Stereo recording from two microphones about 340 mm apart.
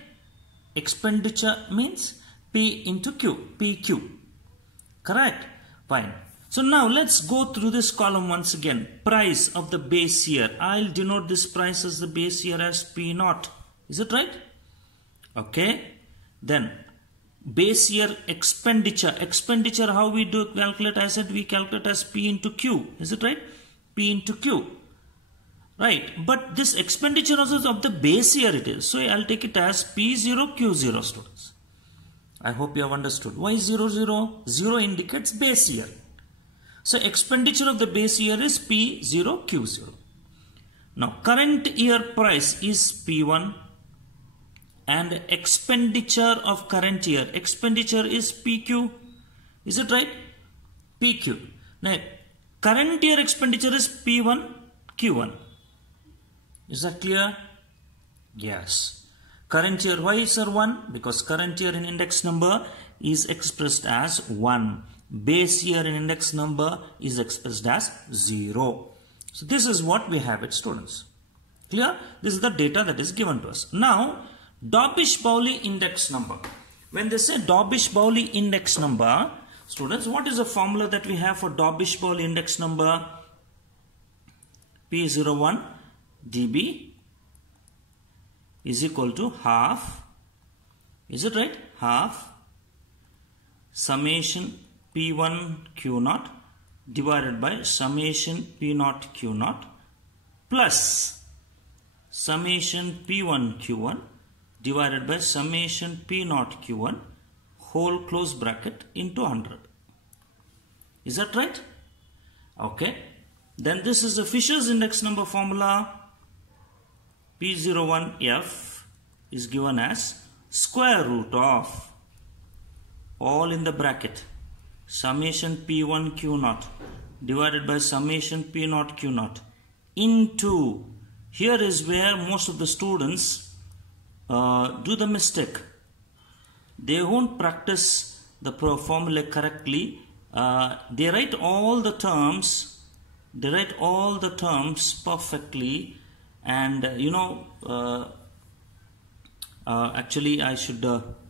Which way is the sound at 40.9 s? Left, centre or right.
Centre.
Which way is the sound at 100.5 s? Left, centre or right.
Centre.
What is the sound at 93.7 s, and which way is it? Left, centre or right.
Speech, centre.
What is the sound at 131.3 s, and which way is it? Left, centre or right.
A man's voice, centre.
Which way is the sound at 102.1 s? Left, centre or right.
Centre.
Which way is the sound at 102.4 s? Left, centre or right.
Centre.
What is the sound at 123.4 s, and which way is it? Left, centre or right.
A man's voice, centre.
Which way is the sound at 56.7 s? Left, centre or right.
Centre.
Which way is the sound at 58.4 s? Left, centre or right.
Centre.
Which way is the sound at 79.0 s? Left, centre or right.
Right.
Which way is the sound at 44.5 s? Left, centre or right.
Centre.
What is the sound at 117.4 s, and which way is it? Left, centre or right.
A man's voice, right.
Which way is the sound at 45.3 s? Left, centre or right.
Centre.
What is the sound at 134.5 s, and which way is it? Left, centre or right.
A man's voice, centre.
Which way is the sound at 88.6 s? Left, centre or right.
Right.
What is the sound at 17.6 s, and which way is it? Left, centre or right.
Speech, centre.